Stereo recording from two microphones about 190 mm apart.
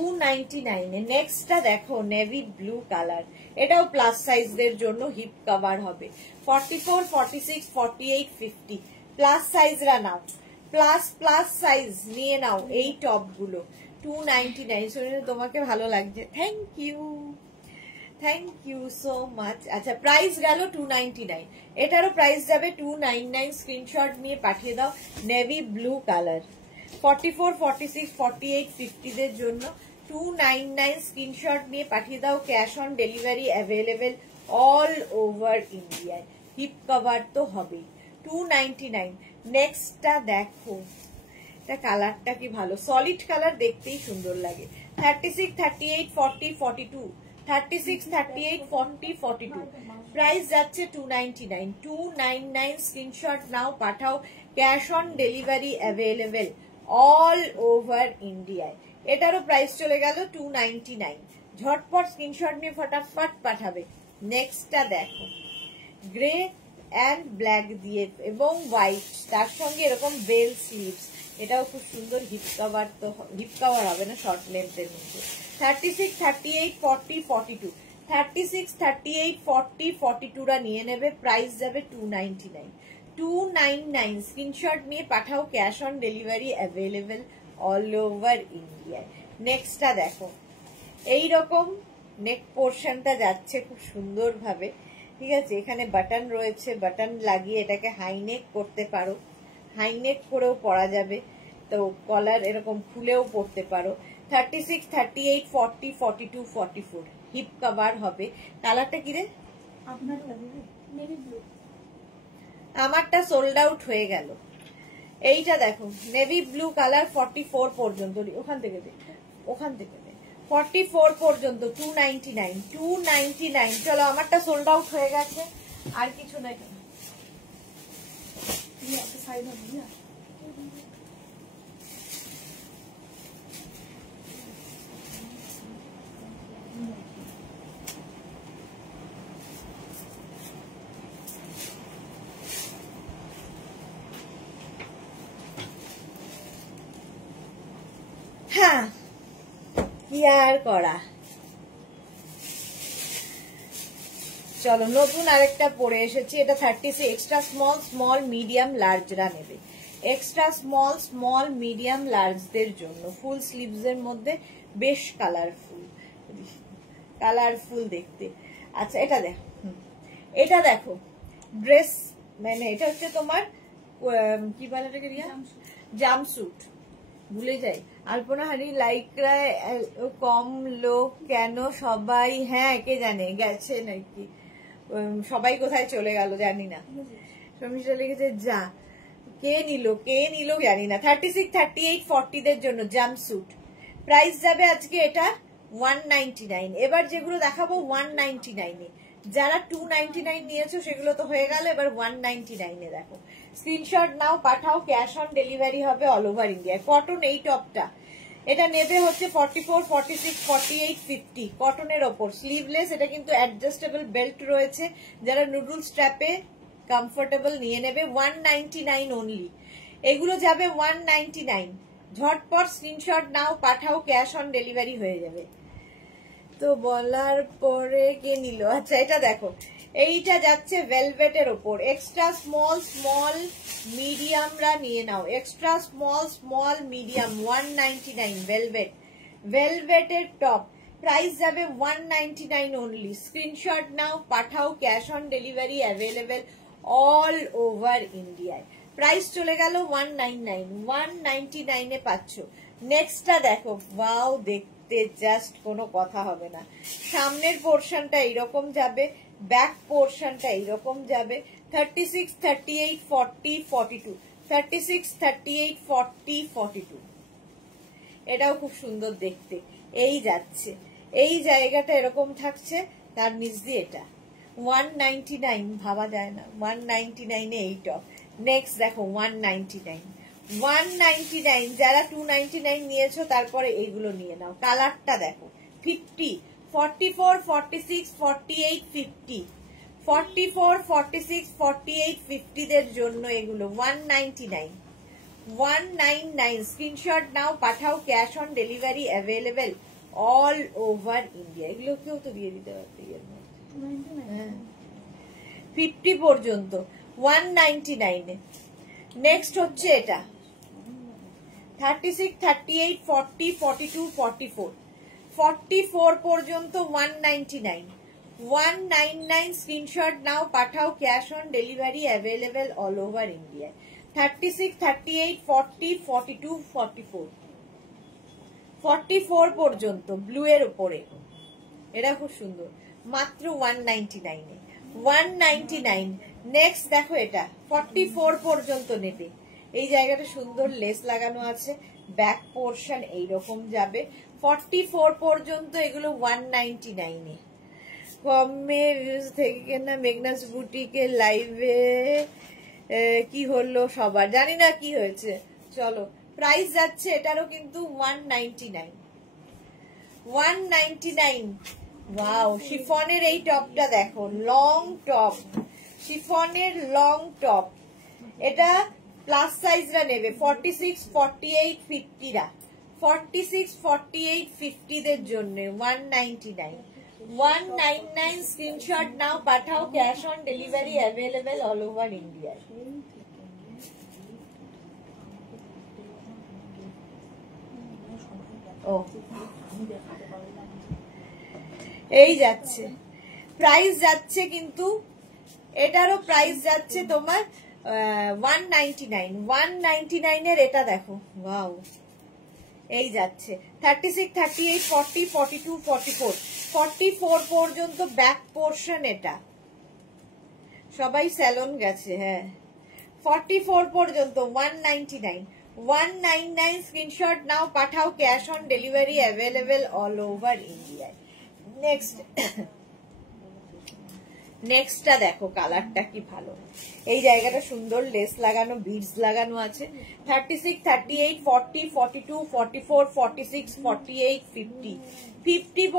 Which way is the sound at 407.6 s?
20° right (ahead or behind).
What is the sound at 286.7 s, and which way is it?
A woman's voice, 20° right (ahead or behind).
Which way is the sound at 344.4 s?
20° right (ahead or behind).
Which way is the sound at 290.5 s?
15° right (ahead or behind).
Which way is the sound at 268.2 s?
20° right (ahead or behind).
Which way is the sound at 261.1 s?
20° right (ahead or behind).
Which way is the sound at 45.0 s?
15° right (ahead or behind).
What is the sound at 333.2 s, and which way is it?
A woman's voice, 20° right (ahead or behind).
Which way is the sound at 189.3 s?
15° right (ahead or behind).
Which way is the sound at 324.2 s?
20° right (ahead or behind).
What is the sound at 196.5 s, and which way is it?
A woman's voice, 10° right (ahead or behind).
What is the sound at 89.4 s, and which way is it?
Stir, 20° right (ahead or behind).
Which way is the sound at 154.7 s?
20° right (ahead or behind).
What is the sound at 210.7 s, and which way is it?
A woman's voice, 20° right (ahead or behind).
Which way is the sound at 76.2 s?
20° right (ahead or behind).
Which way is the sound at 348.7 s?
20° right (ahead or behind).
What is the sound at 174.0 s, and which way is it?
A woman's voice, 15° right (ahead or behind).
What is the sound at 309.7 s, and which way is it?
A woman's voice, 20° right (ahead or behind).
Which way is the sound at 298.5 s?
15° right (ahead or behind).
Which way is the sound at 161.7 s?
15° right (ahead or behind).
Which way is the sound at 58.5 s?
20° right (ahead or behind).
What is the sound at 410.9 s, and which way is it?
A woman's voice, 20° right (ahead or behind).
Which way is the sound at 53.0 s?
15° right (ahead or behind).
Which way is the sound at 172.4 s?
15° right (ahead or behind).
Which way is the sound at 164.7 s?
15° right (ahead or behind).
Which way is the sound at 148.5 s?
20° right (ahead or behind).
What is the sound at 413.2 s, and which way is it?
A woman's voice, 20° right (ahead or behind).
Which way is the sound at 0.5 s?
20° right (ahead or behind).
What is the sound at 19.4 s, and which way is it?
A woman's voice, 20° right (ahead or behind).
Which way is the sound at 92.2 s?
15° right (ahead or behind).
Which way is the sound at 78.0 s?
20° right (ahead or behind).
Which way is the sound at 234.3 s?
20° right (ahead or behind).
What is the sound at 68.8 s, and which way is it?
Stir, 20° right (ahead or behind).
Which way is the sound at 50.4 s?
15° right (ahead or behind).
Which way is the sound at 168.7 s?
20° right (ahead or behind).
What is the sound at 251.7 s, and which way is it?
A woman's voice, 20° right (ahead or behind).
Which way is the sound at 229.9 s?
20° right (ahead or behind).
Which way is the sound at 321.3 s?
15° right (ahead or behind).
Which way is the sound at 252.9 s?
15° right (ahead or behind).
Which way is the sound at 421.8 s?
15° right (ahead or behind).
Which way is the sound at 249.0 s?
15° right (ahead or behind).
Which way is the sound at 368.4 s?
20° right (ahead or behind).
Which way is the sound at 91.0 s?
20° right (ahead or behind).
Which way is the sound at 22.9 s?
20° right (ahead or behind).